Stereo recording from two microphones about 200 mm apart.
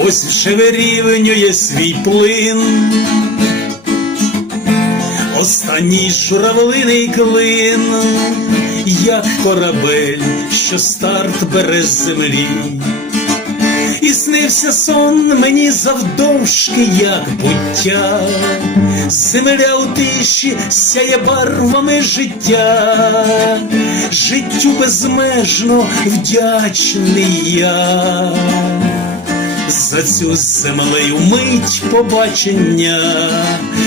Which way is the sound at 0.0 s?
60° left (ahead or behind).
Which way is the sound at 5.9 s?
60° left (ahead or behind).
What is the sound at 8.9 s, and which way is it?
Music, 65° left (ahead or behind).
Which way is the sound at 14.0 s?
65° left (ahead or behind).